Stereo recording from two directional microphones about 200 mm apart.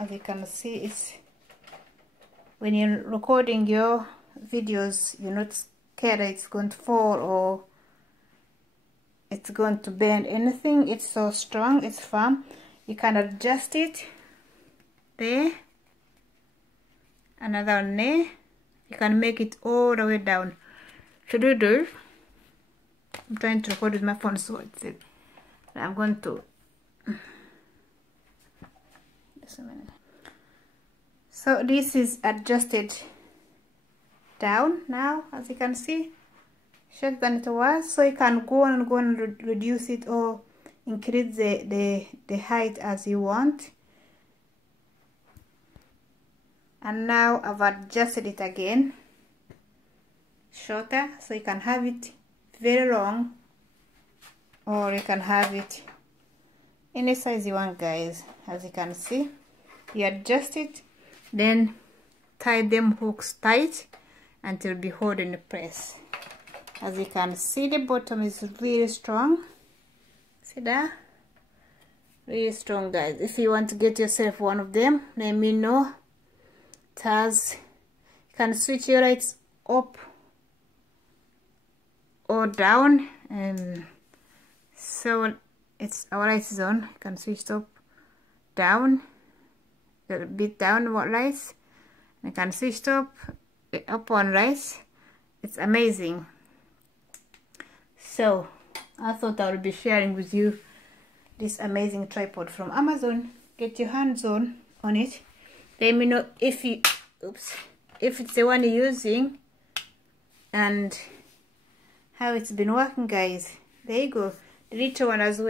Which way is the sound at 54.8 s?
35° right (ahead or behind).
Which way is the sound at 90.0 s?
15° right (ahead or behind).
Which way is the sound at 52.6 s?
10° right (ahead or behind).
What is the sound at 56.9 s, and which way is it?
Speech, 35° right (ahead or behind).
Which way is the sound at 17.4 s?
5° right (ahead or behind).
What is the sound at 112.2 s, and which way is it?
A woman's voice, 10° right (ahead or behind).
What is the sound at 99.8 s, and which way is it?
A woman's voice, 10° right (ahead or behind).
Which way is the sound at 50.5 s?
10° right (ahead or behind).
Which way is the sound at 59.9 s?
40° right (ahead or behind).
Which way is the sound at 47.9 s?
15° right (ahead or behind).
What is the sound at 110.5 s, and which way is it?
A woman's voice, 15° right (ahead or behind).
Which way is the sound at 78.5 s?
20° right (ahead or behind).